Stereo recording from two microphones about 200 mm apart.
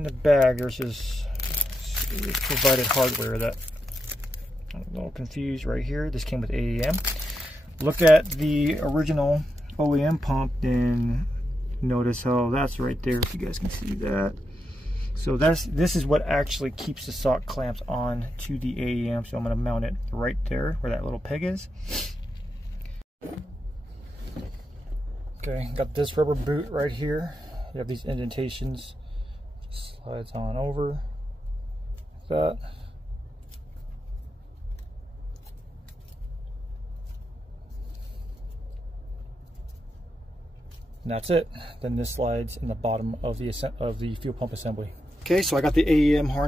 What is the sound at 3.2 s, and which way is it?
Speech, 10° left (ahead or behind).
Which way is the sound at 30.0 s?
25° right (ahead or behind).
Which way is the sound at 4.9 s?
Centre (ahead or behind).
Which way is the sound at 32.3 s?
25° right (ahead or behind).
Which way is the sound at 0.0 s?
Centre (ahead or behind).